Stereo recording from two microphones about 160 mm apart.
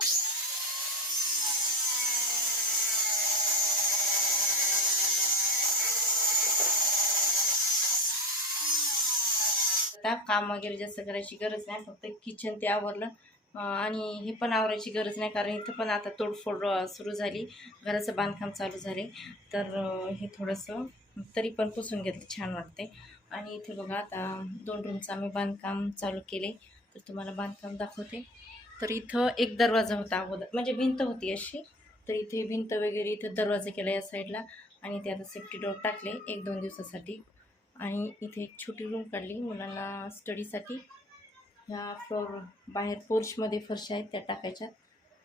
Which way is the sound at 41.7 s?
25° left (ahead or behind).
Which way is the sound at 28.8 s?
20° right (ahead or behind).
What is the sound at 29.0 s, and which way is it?
Speech, 5° right (ahead or behind).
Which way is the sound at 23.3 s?
5° left (ahead or behind).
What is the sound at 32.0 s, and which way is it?
Speech, 20° left (ahead or behind).